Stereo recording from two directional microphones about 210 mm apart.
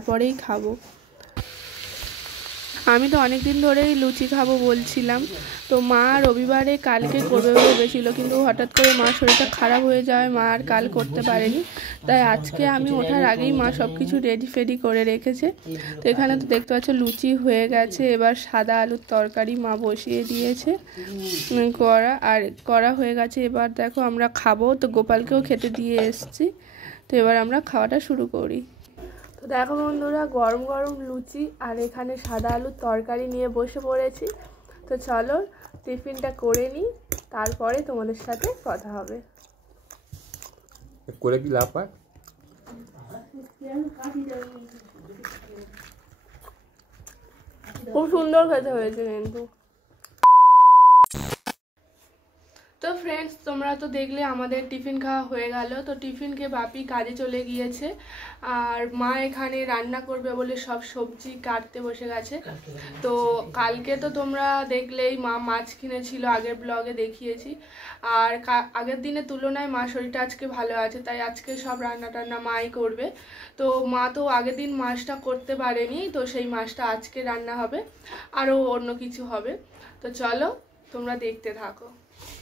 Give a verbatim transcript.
পরেই খাবো। আমি তো অনেক দিন ধরেই লুচি খাবো বলছিলাম, তো মা রবিবারে কালকে করবে ভেবেছিল, কিন্তু হঠাৎ করে মার শরীরটা খারাপ হয়ে যায়, মা আর কাল করতে পারেনি। তাই আজকে আমি ওঠার আগেই মা সব কিছু রেডি ফেডি করে রেখেছে। তো এখানে তো দেখতে পাচ্ছ লুচি হয়ে গেছে, এবার সাদা আলুর তরকারি মা বসিয়ে দিয়েছে করা, আর করা হয়ে গেছে। এবার দেখো আমরা খাবো, তো গোপালকেও খেতে দিয়ে এসছি। তো এবার আমরা খাওয়াটা শুরু করি। তো দেখো বন্ধুরা, গরম গরম লুচি আর এখানে সাদা আলুর তরকারি নিয়ে বসে পড়েছি। তো চলো টিফিনটা করে নিই, তারপরে তোমাদের সাথে কথা হবে। করে কি লাভ হয়? খুব সুন্দর খেতে হয়েছে কিন্তু। তো ফ্রেন্ডস, তোমরা তো দেখলে আমাদের টিফিন খাওয়া হয়ে গেল। তো টিফিন খেয়ে বাপি কাজে চলে গিয়েছে, আর মা এখানে রান্না করবে বলে সব সবজি কাটতে বসে গেছে। তো কালকে তো তোমরা দেখলেই মা মাছ কিনেছিল, আগের ব্লগে দেখিয়েছি। আর আগের দিনের তুলনায় মা শরীরটা আজকে ভালো আছে, তাই আজকে সব রান্না টান্না মাই করবে। তো মা তো আগের দিন মাছটা করতে পারেনি, তো সেই মাছটা আজকে রান্না হবে, আরও অন্য কিছু হবে। তো চলো তোমরা দেখতে থাকো।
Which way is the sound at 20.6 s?
35° right (ahead or behind).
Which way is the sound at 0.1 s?
35° right (ahead or behind).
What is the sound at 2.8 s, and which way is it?
A woman's voice, 45° right (ahead or behind).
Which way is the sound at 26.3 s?
35° right (ahead or behind).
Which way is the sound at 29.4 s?
5° left (ahead or behind).